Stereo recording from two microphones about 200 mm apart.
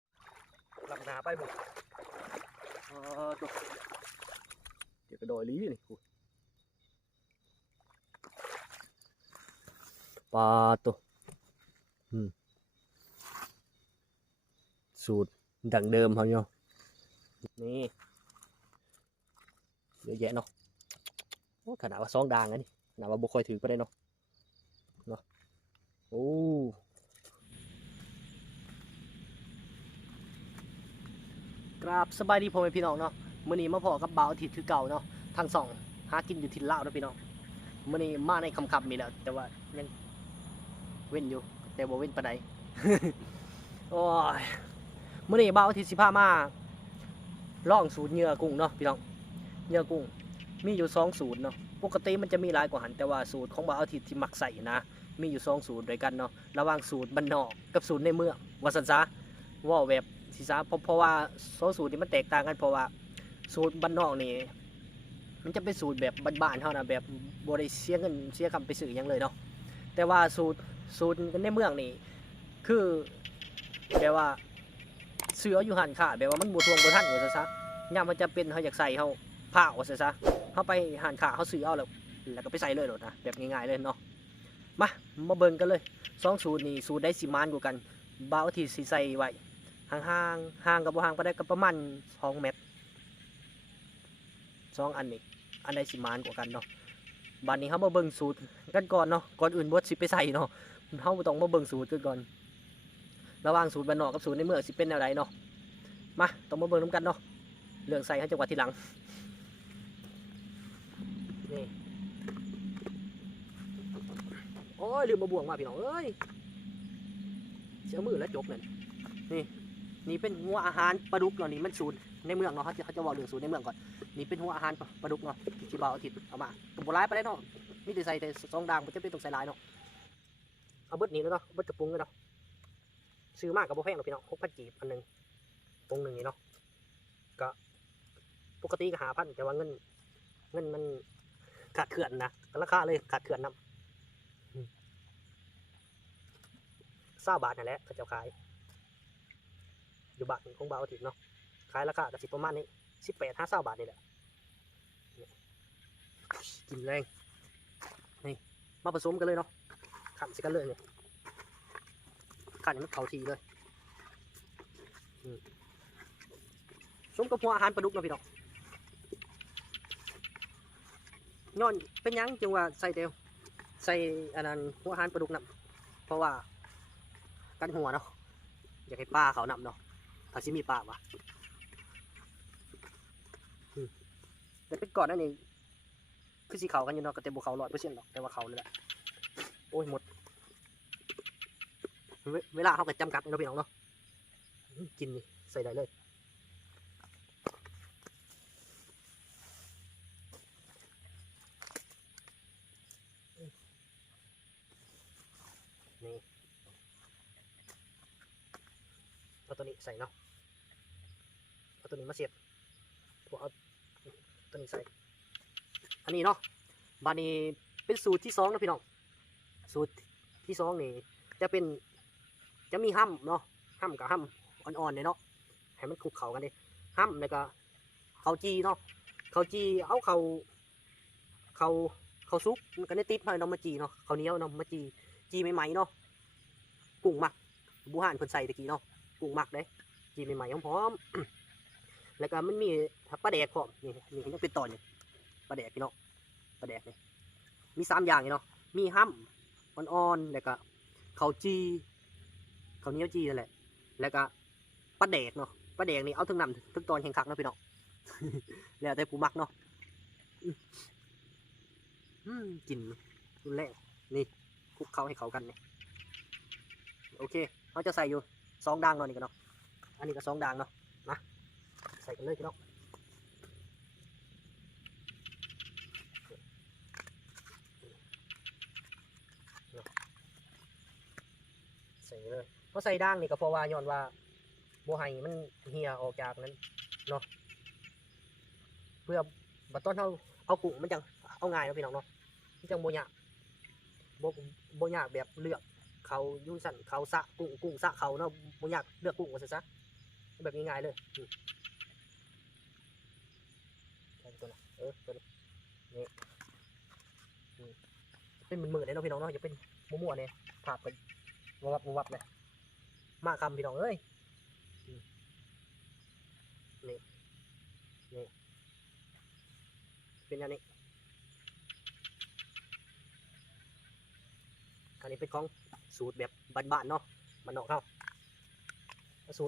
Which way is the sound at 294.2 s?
5° right (ahead or behind).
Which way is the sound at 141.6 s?
Centre (ahead or behind).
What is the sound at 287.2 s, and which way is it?
Insect, 40° left (ahead or behind).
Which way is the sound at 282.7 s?
5° left (ahead or behind).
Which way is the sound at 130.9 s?
Centre (ahead or behind).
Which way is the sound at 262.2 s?
Centre (ahead or behind).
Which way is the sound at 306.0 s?
5° right (ahead or behind).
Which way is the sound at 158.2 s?
Centre (ahead or behind).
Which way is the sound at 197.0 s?
5° left (ahead or behind).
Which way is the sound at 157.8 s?
15° right (ahead or behind).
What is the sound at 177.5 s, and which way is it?
Speech, 10° left (ahead or behind).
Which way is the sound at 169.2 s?
30° left (ahead or behind).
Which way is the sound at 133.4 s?
Centre (ahead or behind).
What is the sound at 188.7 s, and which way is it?
Dog, 30° left (ahead or behind).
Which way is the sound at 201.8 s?
15° right (ahead or behind).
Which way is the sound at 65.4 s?
Centre (ahead or behind).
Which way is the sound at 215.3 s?
30° left (ahead or behind).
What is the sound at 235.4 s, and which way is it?
A man's voice, 10° left (ahead or behind).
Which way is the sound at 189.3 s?
Centre (ahead or behind).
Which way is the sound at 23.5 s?
25° right (ahead or behind).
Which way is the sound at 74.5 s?
35° left (ahead or behind).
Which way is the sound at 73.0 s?
35° left (ahead or behind).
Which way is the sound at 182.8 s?
15° right (ahead or behind).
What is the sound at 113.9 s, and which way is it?
Speech, 5° right (ahead or behind).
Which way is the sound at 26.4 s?
20° right (ahead or behind).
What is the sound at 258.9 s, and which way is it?
Speech, 10° left (ahead or behind).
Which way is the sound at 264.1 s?
5° left (ahead or behind).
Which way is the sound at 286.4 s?
30° left (ahead or behind).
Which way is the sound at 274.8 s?
30° left (ahead or behind).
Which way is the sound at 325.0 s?
Centre (ahead or behind).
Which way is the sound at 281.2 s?
Centre (ahead or behind).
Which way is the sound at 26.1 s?
15° right (ahead or behind).